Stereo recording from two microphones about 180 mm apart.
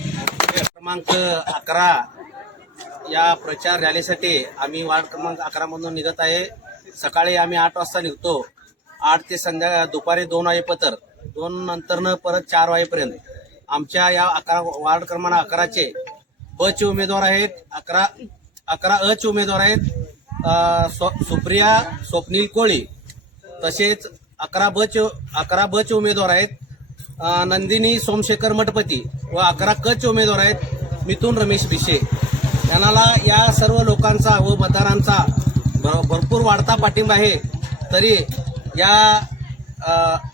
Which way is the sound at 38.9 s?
40° right (ahead or behind).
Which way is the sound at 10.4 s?
35° right (ahead or behind).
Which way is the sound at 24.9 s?
15° right (ahead or behind).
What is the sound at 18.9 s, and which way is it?
Speech, 35° right (ahead or behind).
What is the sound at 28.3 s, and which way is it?
Speech, 35° right (ahead or behind).